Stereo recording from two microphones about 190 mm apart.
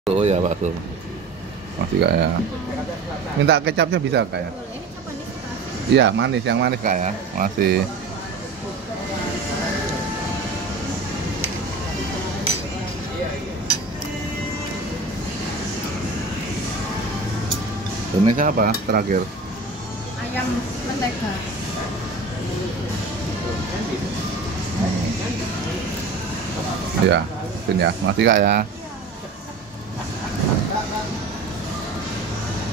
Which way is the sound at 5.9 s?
70° right (ahead or behind).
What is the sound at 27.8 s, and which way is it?
Speech, 70° right (ahead or behind).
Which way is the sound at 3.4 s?
90° right.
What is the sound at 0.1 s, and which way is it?
Speech, 35° right (ahead or behind).